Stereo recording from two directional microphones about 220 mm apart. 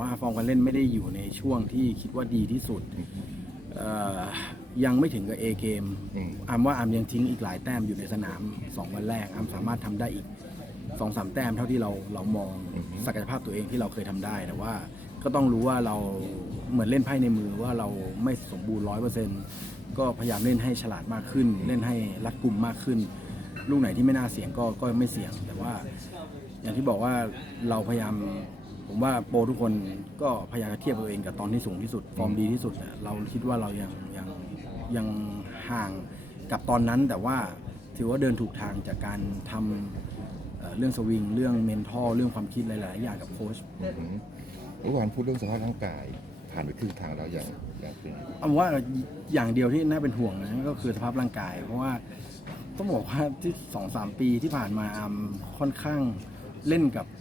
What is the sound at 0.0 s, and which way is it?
Speech, 5° right (ahead or behind).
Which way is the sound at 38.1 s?
10° right (ahead or behind).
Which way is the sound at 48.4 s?
5° right (ahead or behind).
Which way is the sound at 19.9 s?
10° right (ahead or behind).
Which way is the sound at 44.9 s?
45° right (ahead or behind).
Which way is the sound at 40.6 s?
10° right (ahead or behind).